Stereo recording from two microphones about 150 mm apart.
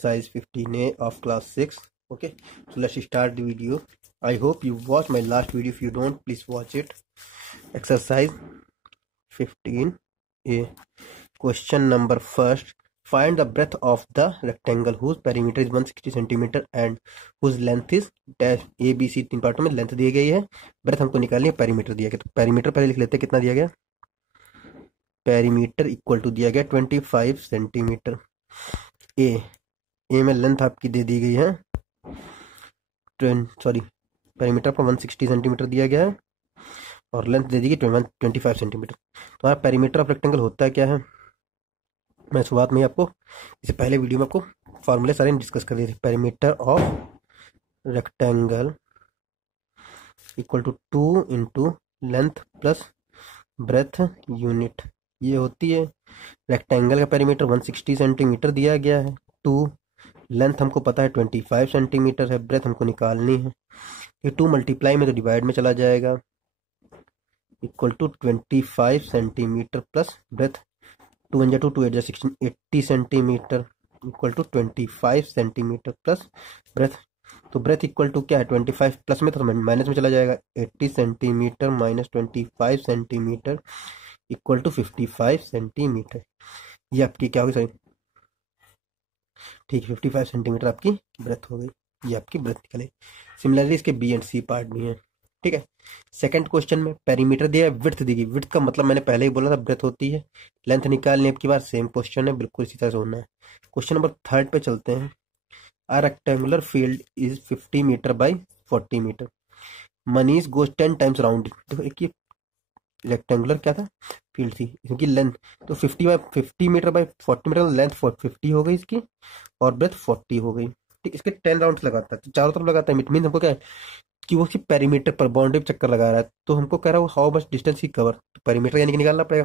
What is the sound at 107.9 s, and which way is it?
Speech, 50° right (ahead or behind).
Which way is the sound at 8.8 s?
60° right (ahead or behind).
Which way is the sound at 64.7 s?
60° right (ahead or behind).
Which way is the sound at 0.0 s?
55° right (ahead or behind).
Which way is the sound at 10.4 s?
60° right (ahead or behind).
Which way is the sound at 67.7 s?
50° right (ahead or behind).